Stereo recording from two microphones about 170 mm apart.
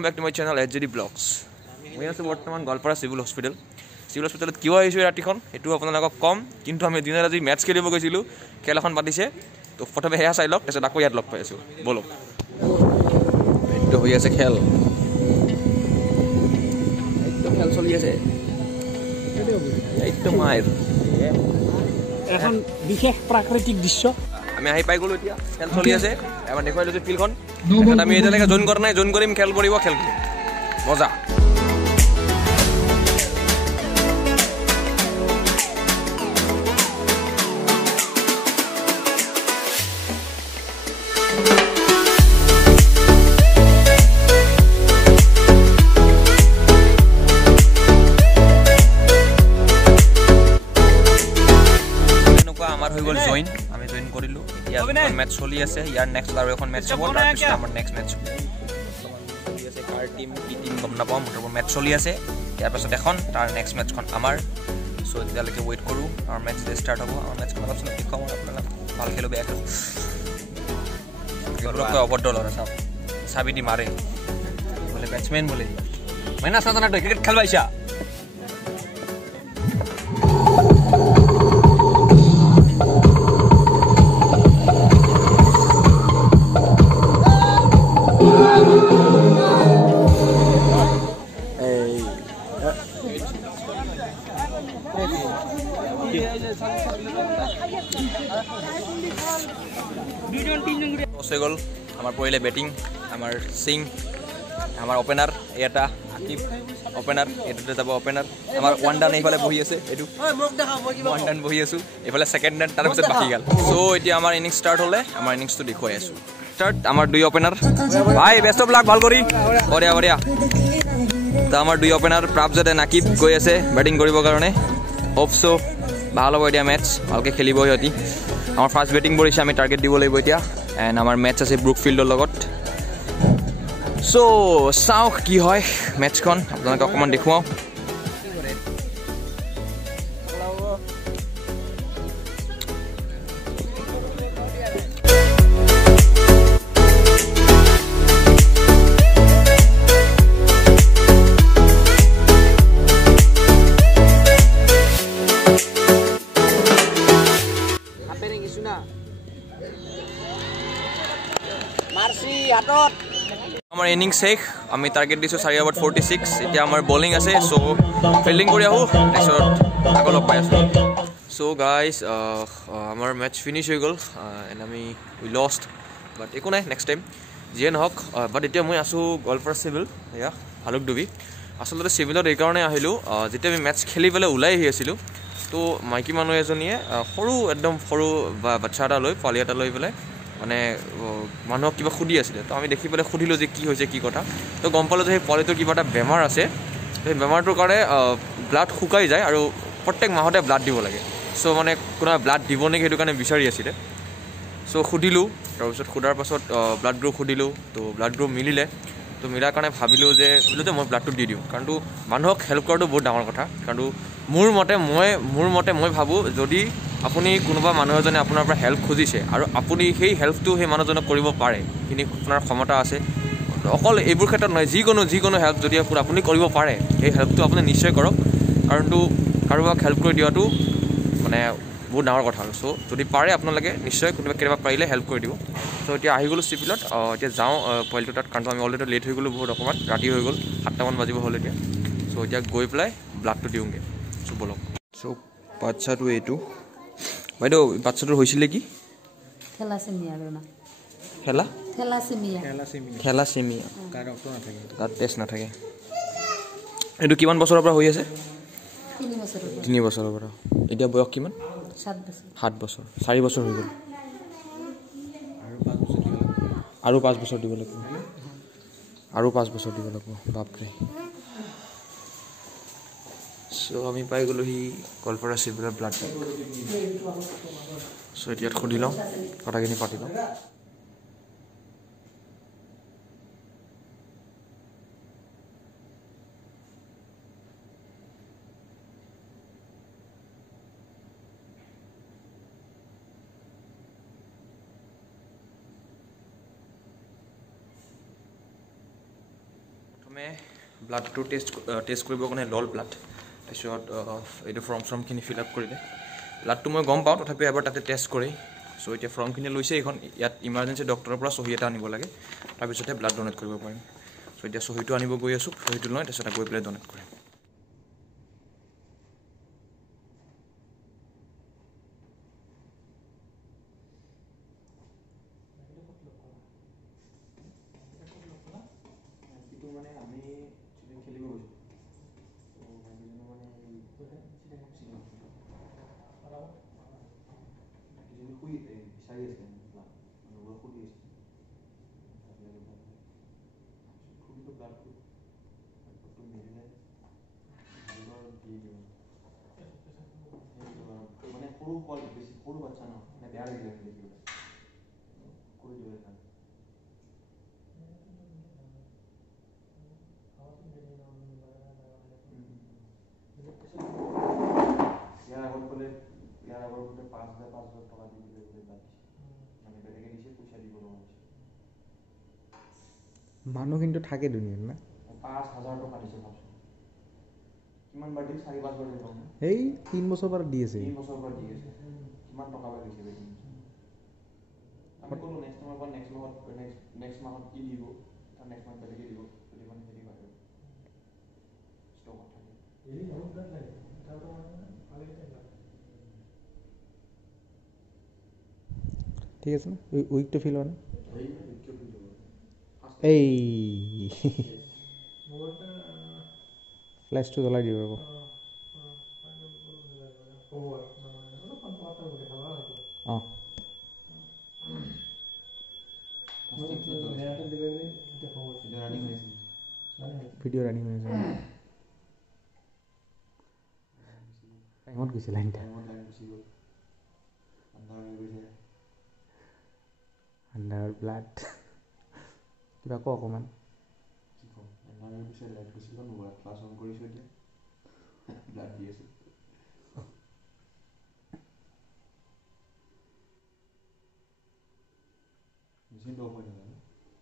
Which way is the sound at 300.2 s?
5° left (ahead or behind).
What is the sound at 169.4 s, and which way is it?
Speech, 35° left (ahead or behind).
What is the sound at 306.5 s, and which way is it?
A man's voice, centre (ahead or behind).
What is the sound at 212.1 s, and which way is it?
Speech, 5° left (ahead or behind).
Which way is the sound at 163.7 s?
Centre (ahead or behind).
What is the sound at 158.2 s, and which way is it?
Music, 20° left (ahead or behind).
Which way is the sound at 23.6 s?
35° left (ahead or behind).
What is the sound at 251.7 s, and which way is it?
A woman's voice, 25° right (ahead or behind).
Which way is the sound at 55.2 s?
Centre (ahead or behind).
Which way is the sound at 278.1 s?
Centre (ahead or behind).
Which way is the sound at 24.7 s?
Centre (ahead or behind).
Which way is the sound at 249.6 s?
5° right (ahead or behind).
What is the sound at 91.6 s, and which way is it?
Music, 20° right (ahead or behind).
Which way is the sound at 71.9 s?
5° right (ahead or behind).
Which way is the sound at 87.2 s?
25° left (ahead or behind).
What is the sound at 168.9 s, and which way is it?
Music, 45° left (ahead or behind).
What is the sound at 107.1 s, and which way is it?
Speech, 5° right (ahead or behind).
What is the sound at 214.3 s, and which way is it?
Speech, centre (ahead or behind).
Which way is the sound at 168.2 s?
Centre (ahead or behind).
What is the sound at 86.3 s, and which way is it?
Music, 10° left (ahead or behind).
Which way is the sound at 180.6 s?
Centre (ahead or behind).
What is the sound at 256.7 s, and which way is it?
A man's voice, 10° left (ahead or behind).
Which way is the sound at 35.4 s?
Centre (ahead or behind).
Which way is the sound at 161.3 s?
30° left (ahead or behind).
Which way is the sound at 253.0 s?
30° left (ahead or behind).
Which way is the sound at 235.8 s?
5° left (ahead or behind).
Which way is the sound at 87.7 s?
10° left (ahead or behind).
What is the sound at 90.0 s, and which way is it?
Music, 35° left (ahead or behind).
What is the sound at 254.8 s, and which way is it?
A man's voice, 30° left (ahead or behind).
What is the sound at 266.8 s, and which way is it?
Speech, 40° left (ahead or behind).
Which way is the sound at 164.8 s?
5° left (ahead or behind).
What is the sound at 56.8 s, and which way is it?
Speech, 20° left (ahead or behind).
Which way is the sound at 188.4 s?
Centre (ahead or behind).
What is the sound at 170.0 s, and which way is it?
Speech, 5° left (ahead or behind).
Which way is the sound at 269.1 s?
25° left (ahead or behind).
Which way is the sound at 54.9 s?
20° left (ahead or behind).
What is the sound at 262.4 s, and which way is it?
Speech, 35° left (ahead or behind).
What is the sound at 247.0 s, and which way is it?
A man's voice, 10° right (ahead or behind).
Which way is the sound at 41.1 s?
Centre (ahead or behind).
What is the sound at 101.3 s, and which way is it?
Speech, 5° right (ahead or behind).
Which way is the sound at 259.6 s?
20° left (ahead or behind).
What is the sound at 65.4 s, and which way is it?
Speech, centre (ahead or behind).